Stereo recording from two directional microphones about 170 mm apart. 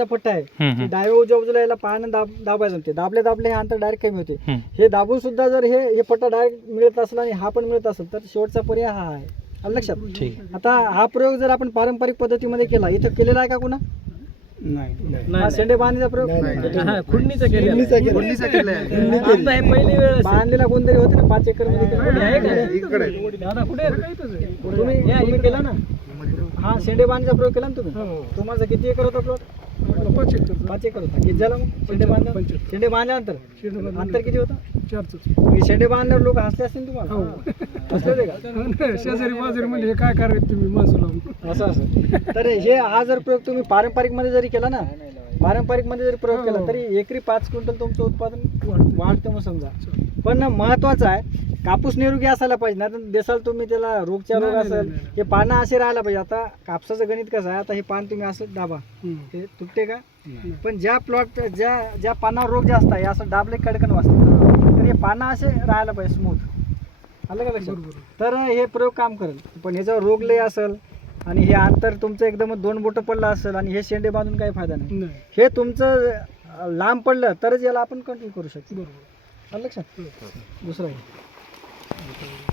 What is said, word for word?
पट्टा आहे डाव्या उजव्या बाजूला याला पायाने दाब दाबायचं ते दाबले दाबले हे अंतर डायरेक्ट कमी होते. हे दाबून सुद्धा जर हे हे पट्टा डायरेक्ट मिळत असला आणि हा पण मिळत असेल तर शेवटचा पर्याय हा आहे. लक्षात. आता हा प्रयोग जर आपण पारंपरिक पद्धतीमध्ये केला इथं केलेला आहे का कुणा? नाही. शेंडे बांधण्याचा प्रयोग खुडणीचा बांधलेला कोणतरी होते ना पाच एकर मध्ये तुम्ही केला ना. हा शेंडे बांधण्याचा प्रयोग केला ना तुम्ही. तुम्हाला किती एकर होता प्लॉट? पाच एकर. पाच एकर होता. किती झाला मग शेंडे बांधल्या? शेंडे बांधल्यानंतर अंतर किती होता? चार. शेंडे बांधल्यावर लोक हसले असतील तुम्हाला. हसले का? शेजारी बाजारी म्हणजे हे काय करायचं तुम्ही माणसाला असं असं. तर हे हा जर प्रयोग तुम्ही पारंपरिक मध्ये जरी केला ना पारंपरिक मध्ये जरी प्रयोग केला तरी एकरी पाच क्विंटल तुमचं उत्पादन वाढतं मग समजा. पण महत्वाचं आहे कापूस निरोगी असायला पाहिजे. नाही तर देसाल तुम्ही त्याला रोगच्या रोग असेल हे पानं असे राहायला पाहिजे. आता कापसाचं गणित कसं आहे आता हे पान तुम्ही असं दाबा ते तुटते का? पण ज्या प्लॉट ज्या ज्या पानावर रोग जास्त आहे असं दाबले कडकन वाजतं तर हे पानं असे राहायला पाहिजे स्मूथ. आलं का लक्षात? तर हे प्रयोग काम करेल. पण ह्याच्यावर रोग लय असेल आणि हे अंतर तुमचं एकदम दोन बोटं पडलं असेल आणि हे शेंडे बांधून काही फायदा नाही. हे तुमचं लांब पडलं तरच याला आपण कंट्रोल करू शकतो. बरोबर. आलं लक्षात? दुसरं आहे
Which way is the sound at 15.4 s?
35° right (ahead or behind).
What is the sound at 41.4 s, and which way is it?
Speech, 40° right (ahead or behind).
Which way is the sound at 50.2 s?
30° right (ahead or behind).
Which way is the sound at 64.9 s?
20° right (ahead or behind).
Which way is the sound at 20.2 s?
30° right (ahead or behind).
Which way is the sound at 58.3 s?
60° right (ahead or behind).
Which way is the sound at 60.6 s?
80° right.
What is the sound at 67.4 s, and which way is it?
Speech, 30° right (ahead or behind).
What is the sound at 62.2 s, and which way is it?
Speech, 25° right (ahead or behind).